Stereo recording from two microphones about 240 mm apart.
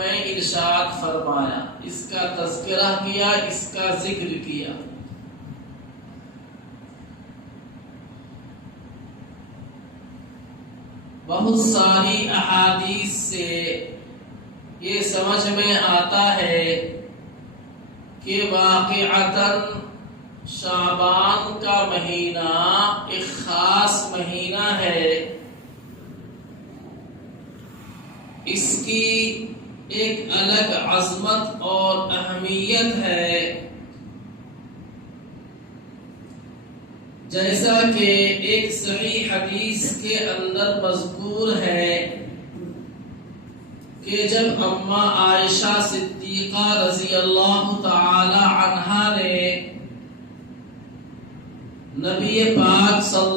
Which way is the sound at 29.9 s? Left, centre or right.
Left.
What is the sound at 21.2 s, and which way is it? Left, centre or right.
Mantra, left.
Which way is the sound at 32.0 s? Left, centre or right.
Left.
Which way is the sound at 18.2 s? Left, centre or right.
Left.